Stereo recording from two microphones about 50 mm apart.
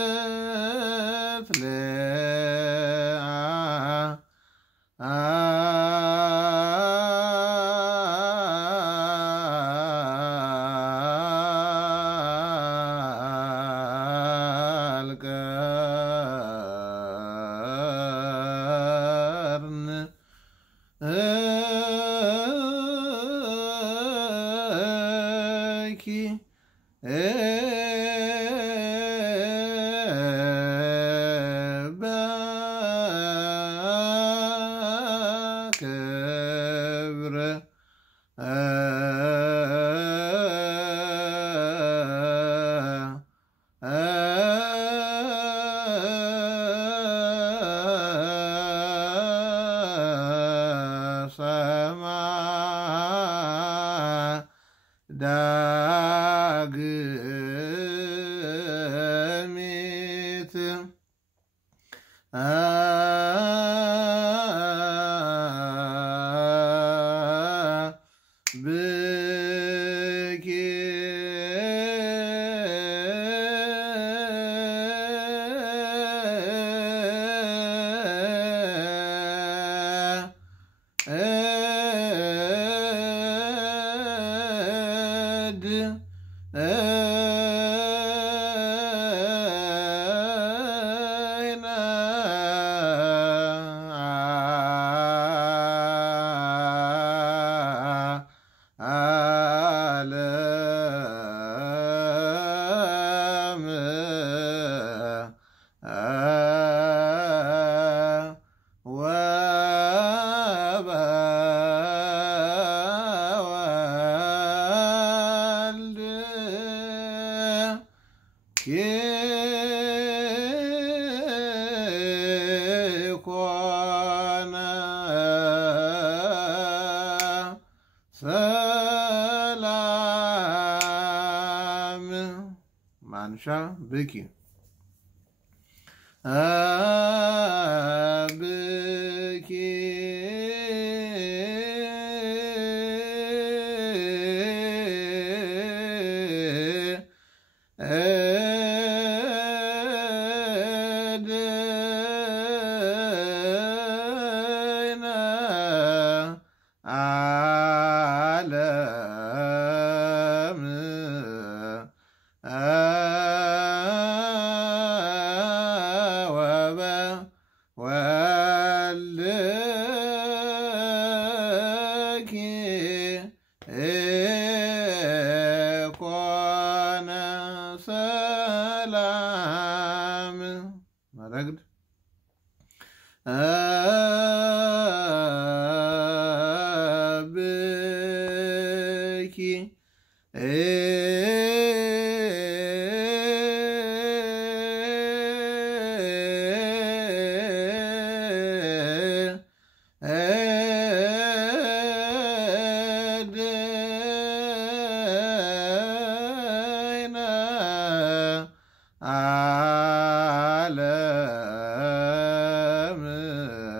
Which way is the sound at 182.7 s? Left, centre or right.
Right.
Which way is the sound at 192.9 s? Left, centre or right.
Right.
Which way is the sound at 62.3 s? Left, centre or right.
Right.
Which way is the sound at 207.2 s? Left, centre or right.
Right.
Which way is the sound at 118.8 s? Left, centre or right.
Right.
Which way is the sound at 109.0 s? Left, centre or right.
Right.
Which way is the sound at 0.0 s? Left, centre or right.
Right.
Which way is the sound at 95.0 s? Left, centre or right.
Right.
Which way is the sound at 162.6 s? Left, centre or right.
Centre.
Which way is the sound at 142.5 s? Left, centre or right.
Right.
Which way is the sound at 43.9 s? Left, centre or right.
Right.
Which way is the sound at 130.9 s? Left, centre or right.
Right.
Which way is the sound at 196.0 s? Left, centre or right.
Right.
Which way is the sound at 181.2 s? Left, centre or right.
Centre.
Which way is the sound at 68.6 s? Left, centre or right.
Right.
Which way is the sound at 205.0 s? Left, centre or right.
Right.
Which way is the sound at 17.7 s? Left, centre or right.
Right.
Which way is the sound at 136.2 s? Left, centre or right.
Right.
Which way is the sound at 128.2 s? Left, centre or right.
Right.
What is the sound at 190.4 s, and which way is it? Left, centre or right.
Mantra, centre.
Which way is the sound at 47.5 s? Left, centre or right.
Right.